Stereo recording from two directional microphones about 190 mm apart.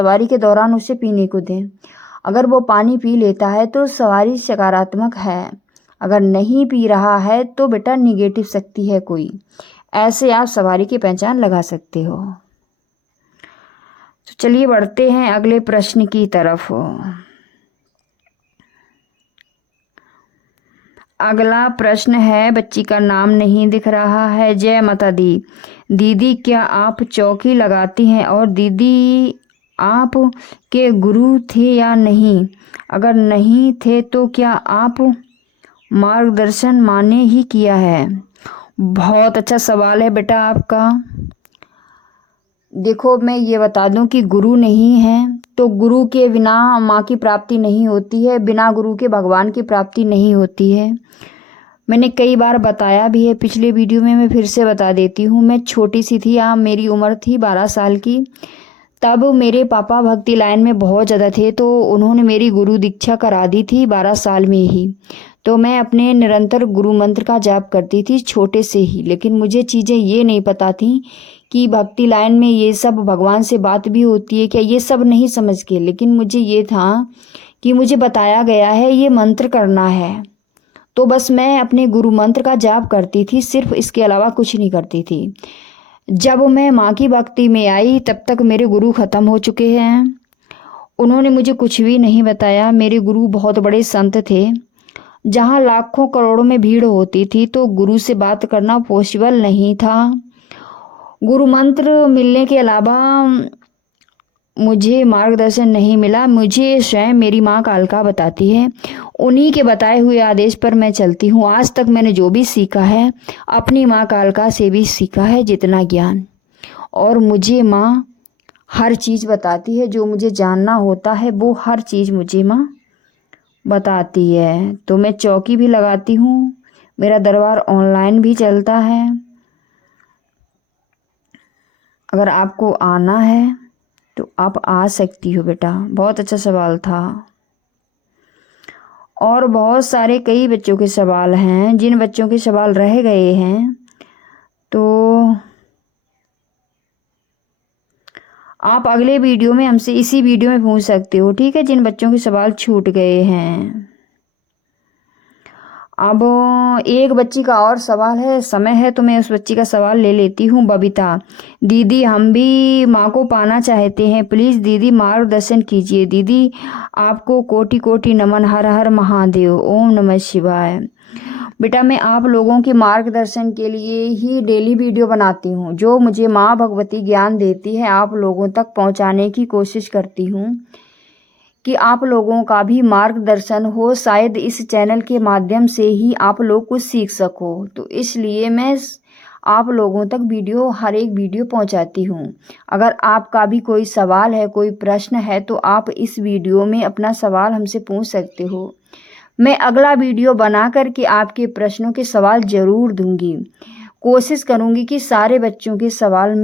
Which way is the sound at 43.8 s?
30° left (ahead or behind).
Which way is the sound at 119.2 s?
20° left (ahead or behind).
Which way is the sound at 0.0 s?
20° left (ahead or behind).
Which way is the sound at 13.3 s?
50° left (ahead or behind).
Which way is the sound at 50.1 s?
40° left (ahead or behind).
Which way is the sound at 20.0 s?
60° left (ahead or behind).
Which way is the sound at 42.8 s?
20° left (ahead or behind).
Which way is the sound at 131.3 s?
30° left (ahead or behind).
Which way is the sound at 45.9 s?
30° left (ahead or behind).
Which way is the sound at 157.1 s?
20° left (ahead or behind).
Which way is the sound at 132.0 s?
40° left (ahead or behind).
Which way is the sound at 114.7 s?
50° left (ahead or behind).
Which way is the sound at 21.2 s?
60° left (ahead or behind).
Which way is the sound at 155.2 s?
40° left (ahead or behind).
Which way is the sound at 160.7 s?
45° left (ahead or behind).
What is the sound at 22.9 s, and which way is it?
Speech, 60° left (ahead or behind).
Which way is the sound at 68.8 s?
35° left (ahead or behind).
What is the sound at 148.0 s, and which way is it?
Speech, 40° left (ahead or behind).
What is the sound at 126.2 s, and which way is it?
A woman's voice, 30° left (ahead or behind).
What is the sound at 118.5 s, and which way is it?
Whispering, 50° left (ahead or behind).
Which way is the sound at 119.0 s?
30° left (ahead or behind).